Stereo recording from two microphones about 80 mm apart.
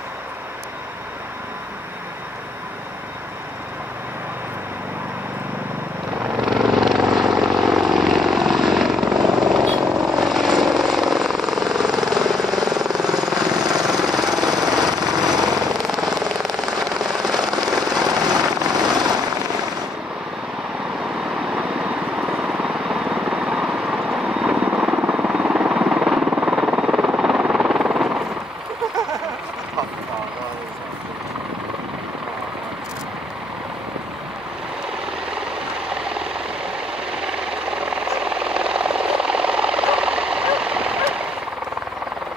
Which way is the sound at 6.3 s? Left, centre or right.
Centre.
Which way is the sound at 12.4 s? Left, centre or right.
Right.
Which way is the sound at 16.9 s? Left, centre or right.
Right.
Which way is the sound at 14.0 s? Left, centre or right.
Right.